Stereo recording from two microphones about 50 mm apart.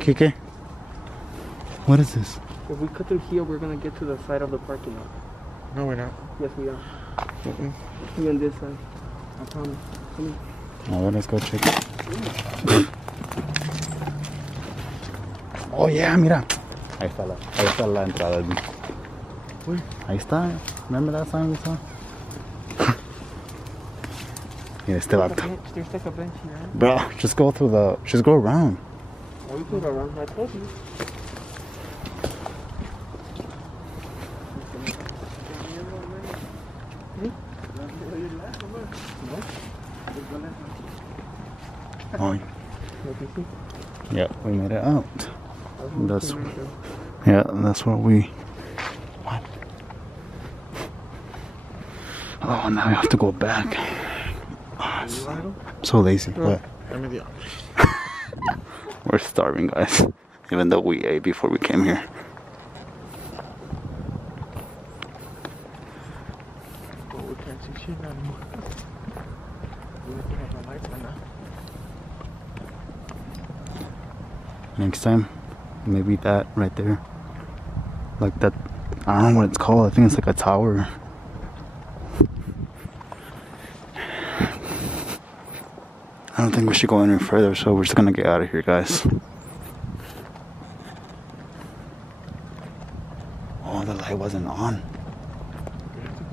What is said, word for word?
Okay, okay. What is this? If we cut through here, we're gonna get to the side of the parking lot. No, we're not. Yes, we are. Mm-mm. We're on this side. I promise. Come on. Oh, let's go check it. Oh, yeah, mira. Ahí está la, ahí está la entrada. Uy. Ahí está. Remember that sign we saw? Mira este vato. There's like a bench here. Bro, just go through the, just go around. Oh, you go around, I told you. Oh. Yeah, we made it out. That's, yeah, that's what we. What? Oh, now I have to go back. Oh, so, I'm so lazy. No, what? We're starving, guys. Even though we ate before we came here. Oh, we can't see shit anymore. We have to have our lights on now. Next time, maybe that right there, like that, I don't know what it's called, I think it's like a tower. I don't think we should go any further, so we're just gonna get out of here, guys. Oh, the light wasn't on.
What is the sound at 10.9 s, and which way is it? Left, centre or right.
Speech, centre.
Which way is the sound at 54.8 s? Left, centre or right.
Centre.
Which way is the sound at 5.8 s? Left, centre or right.
Right.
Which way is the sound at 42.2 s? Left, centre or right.
Centre.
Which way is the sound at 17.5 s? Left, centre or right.
Right.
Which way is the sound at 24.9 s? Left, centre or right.
Centre.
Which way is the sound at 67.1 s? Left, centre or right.
Left.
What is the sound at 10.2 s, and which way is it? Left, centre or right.
Speech, right.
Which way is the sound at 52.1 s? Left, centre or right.
Right.